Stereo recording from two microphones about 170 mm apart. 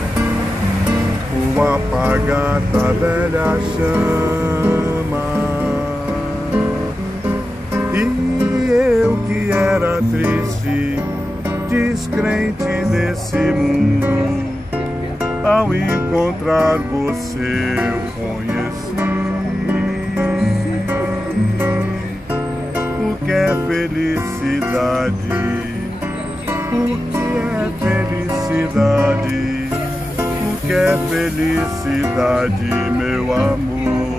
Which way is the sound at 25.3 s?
10° right (ahead or behind).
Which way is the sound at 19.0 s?
10° right (ahead or behind).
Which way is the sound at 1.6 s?
10° right (ahead or behind).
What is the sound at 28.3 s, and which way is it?
Music, 20° right (ahead or behind).